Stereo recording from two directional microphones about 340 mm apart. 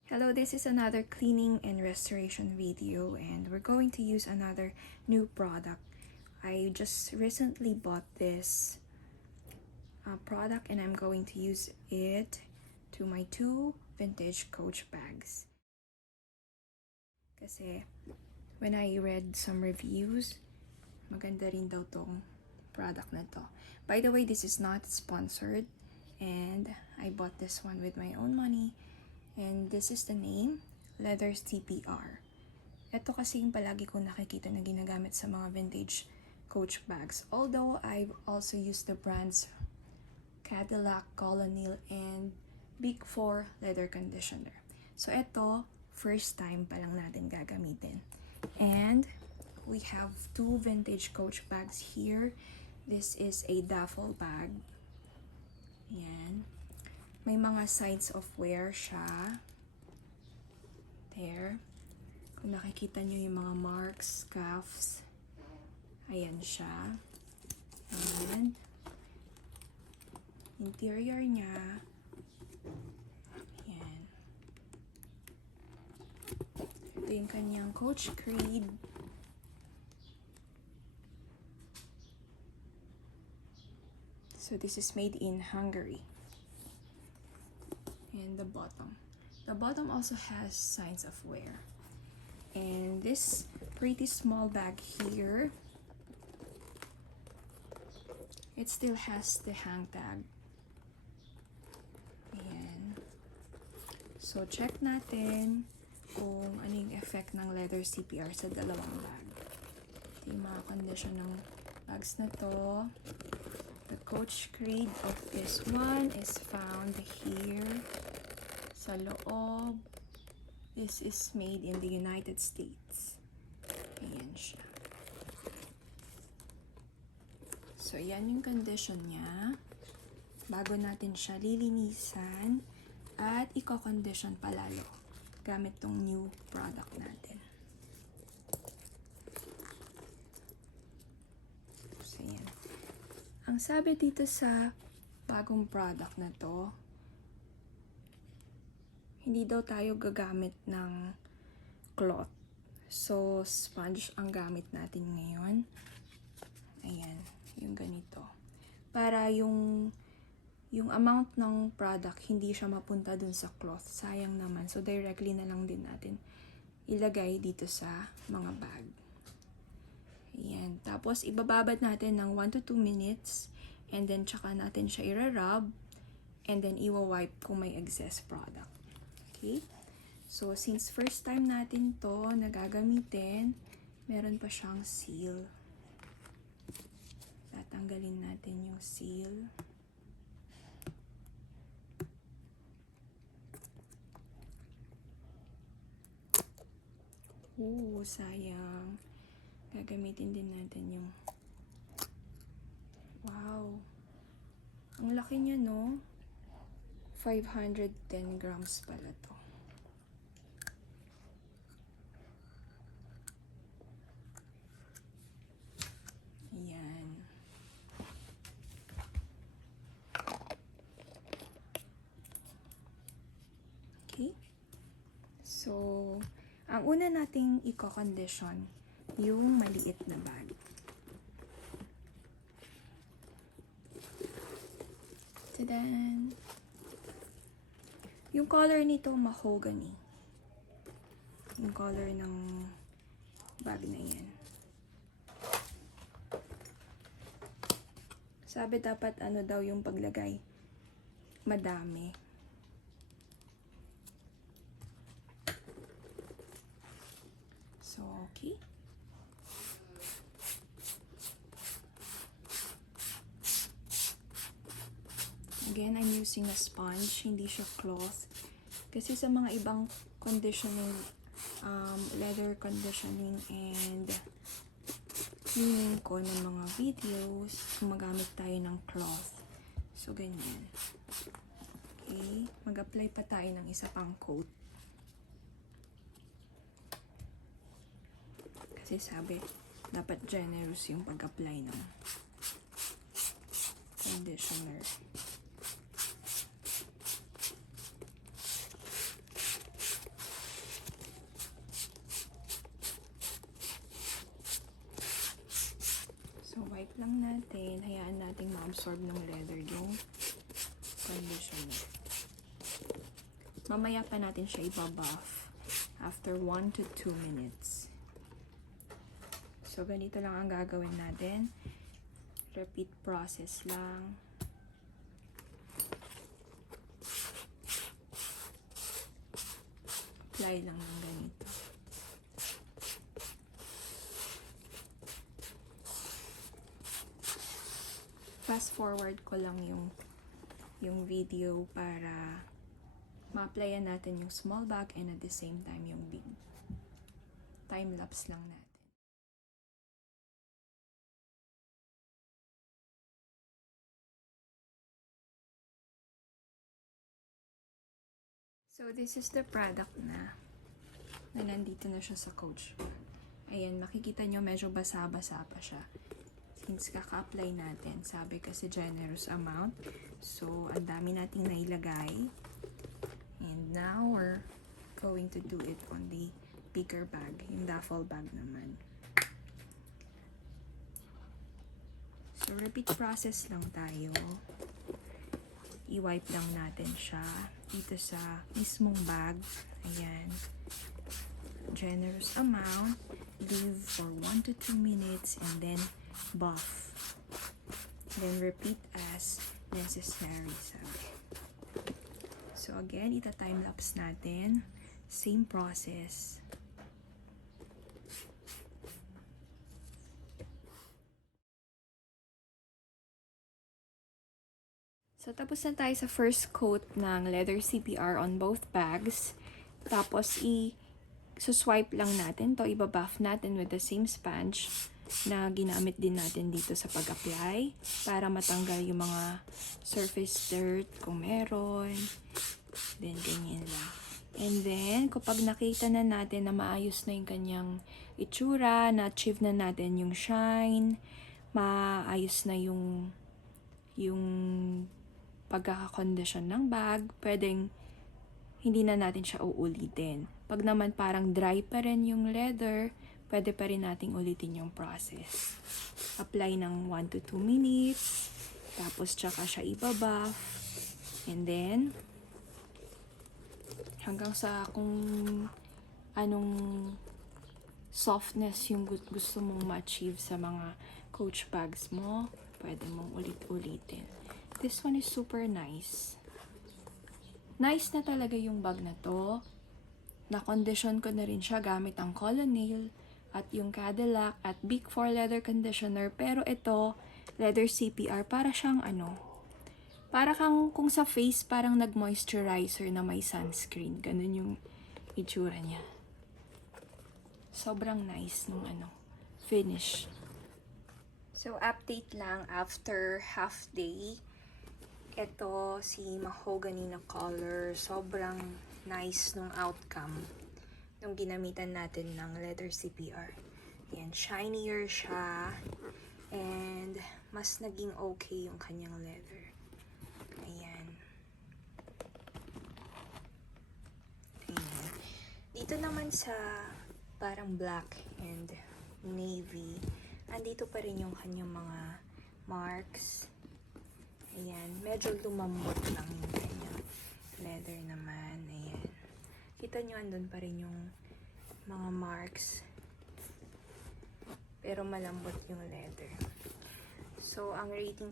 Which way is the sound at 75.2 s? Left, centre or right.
Centre.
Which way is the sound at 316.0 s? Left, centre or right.
Centre.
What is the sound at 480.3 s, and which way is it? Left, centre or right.
Speech, centre.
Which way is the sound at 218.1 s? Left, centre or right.
Centre.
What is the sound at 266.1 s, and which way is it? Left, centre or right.
Speech, centre.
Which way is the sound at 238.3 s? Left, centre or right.
Left.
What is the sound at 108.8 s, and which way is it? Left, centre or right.
Crumpling, centre.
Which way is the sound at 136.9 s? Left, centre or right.
Centre.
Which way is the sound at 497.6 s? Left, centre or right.
Centre.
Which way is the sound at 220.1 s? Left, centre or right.
Centre.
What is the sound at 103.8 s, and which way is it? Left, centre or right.
Zipper, centre.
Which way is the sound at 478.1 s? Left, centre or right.
Centre.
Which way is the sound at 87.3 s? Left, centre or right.
Centre.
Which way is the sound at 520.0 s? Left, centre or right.
Centre.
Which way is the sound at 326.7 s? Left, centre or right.
Centre.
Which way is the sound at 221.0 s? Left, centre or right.
Centre.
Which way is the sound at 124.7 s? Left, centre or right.
Centre.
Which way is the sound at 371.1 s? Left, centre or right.
Left.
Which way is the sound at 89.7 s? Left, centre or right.
Centre.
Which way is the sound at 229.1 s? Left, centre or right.
Centre.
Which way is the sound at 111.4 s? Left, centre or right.
Centre.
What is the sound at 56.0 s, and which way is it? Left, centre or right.
Speech, left.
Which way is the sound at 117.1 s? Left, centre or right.
Centre.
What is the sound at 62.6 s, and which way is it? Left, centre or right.
Speech, left.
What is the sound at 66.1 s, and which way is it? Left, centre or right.
Speech, centre.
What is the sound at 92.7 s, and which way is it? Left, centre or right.
A woman's voice, left.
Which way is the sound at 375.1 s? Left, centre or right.
Left.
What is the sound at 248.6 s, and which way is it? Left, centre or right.
Speech, left.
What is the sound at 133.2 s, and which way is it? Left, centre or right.
Speech, centre.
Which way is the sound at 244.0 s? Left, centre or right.
Centre.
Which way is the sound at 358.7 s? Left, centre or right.
Left.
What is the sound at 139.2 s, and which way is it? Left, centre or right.
Coin, centre.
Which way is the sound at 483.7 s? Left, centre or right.
Centre.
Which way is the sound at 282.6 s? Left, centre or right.
Left.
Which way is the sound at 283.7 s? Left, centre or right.
Left.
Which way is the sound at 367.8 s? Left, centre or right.
Left.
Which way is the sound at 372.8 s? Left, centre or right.
Centre.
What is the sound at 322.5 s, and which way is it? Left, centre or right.
A woman's voice, centre.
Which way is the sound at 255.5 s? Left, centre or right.
Centre.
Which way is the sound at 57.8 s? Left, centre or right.
Left.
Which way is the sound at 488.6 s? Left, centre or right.
Centre.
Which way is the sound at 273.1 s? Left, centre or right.
Centre.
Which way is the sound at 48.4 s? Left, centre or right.
Centre.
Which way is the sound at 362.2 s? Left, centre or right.
Left.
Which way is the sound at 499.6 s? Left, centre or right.
Centre.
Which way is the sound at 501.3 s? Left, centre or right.
Centre.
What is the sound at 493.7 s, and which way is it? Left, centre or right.
A woman's voice, centre.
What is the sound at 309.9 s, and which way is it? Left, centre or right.
Rub, centre.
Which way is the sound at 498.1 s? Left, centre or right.
Centre.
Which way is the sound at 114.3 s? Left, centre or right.
Centre.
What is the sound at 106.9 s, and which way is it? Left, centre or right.
A woman's voice, centre.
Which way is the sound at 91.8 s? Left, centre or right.
Centre.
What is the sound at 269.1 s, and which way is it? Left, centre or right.
A woman's voice, left.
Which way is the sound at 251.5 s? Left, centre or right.
Centre.